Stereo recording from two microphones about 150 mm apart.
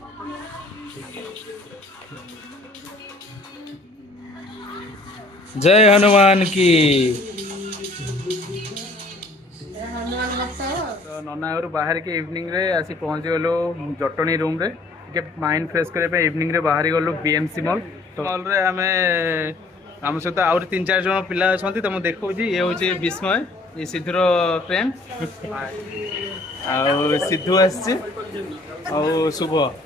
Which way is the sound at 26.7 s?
20° left (ahead or behind).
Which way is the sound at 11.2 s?
20° right (ahead or behind).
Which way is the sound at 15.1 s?
20° right (ahead or behind).